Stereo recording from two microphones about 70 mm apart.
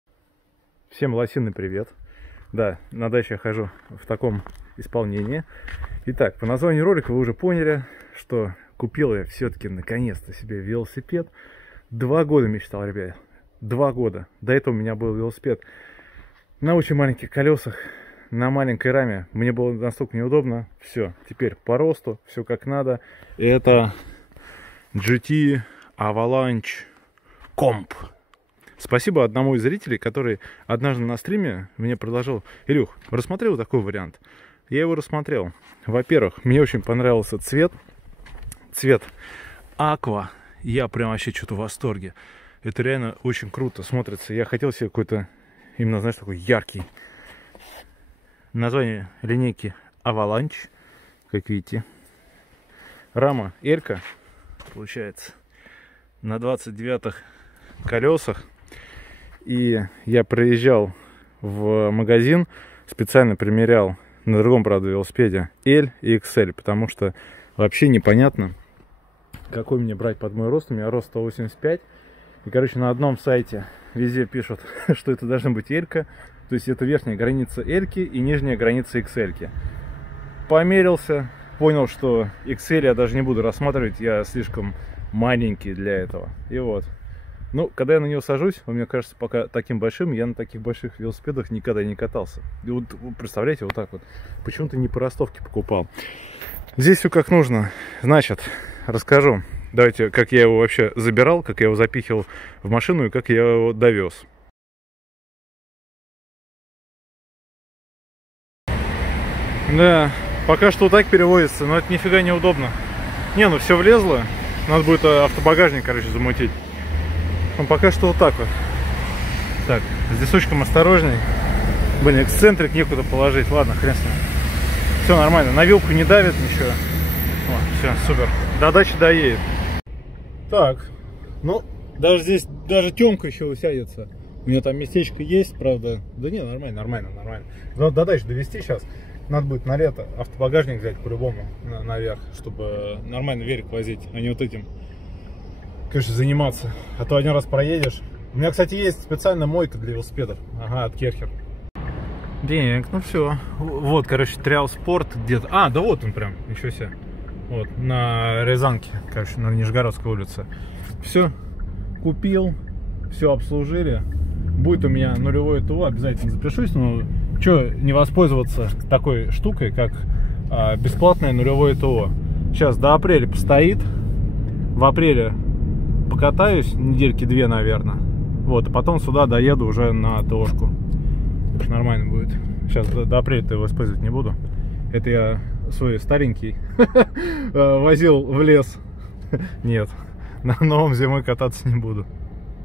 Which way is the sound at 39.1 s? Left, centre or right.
Centre.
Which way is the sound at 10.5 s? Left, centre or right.
Left.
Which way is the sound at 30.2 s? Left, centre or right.
Centre.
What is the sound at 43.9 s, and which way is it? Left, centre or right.
Speech, left.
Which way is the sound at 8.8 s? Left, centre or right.
Left.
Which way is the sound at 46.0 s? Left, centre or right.
Left.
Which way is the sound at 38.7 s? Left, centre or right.
Centre.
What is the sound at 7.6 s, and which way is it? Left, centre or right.
Speech, left.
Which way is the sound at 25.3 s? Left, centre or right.
Centre.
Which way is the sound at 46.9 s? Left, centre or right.
Left.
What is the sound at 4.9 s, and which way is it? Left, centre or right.
Speech, left.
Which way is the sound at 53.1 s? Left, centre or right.
Left.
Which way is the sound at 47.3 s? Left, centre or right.
Left.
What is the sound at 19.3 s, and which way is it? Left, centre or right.
Speech, left.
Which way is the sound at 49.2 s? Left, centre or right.
Left.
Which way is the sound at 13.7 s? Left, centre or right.
Left.